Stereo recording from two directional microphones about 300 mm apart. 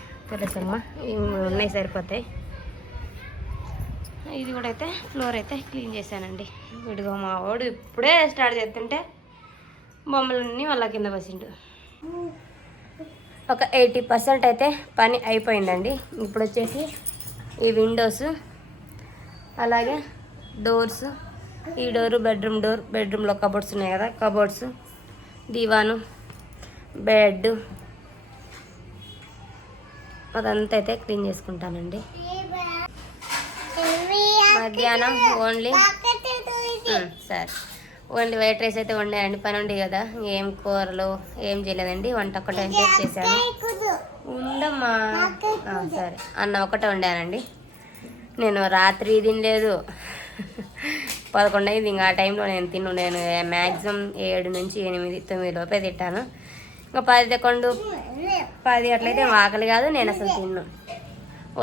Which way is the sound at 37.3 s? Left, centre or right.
Centre.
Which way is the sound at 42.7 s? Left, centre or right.
Right.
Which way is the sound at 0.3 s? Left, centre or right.
Centre.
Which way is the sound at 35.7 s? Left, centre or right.
Right.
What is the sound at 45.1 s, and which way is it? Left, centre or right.
A child's voice, centre.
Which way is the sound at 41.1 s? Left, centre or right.
Centre.